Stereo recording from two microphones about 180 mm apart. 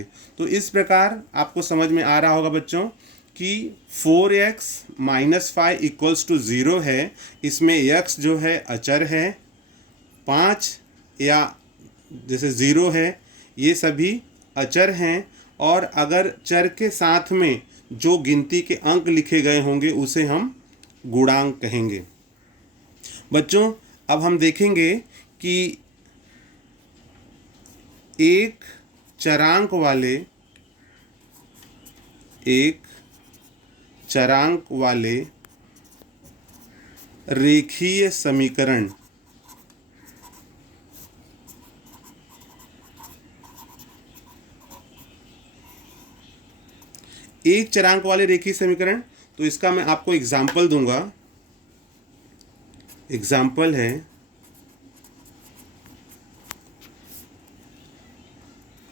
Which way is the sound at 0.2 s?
70° right (ahead or behind).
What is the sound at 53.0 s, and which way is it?
Speech, 65° right (ahead or behind).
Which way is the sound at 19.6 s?
65° right (ahead or behind).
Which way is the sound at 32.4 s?
65° right (ahead or behind).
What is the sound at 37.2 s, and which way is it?
Speech, 60° right (ahead or behind).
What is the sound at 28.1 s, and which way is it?
Speech, 70° right (ahead or behind).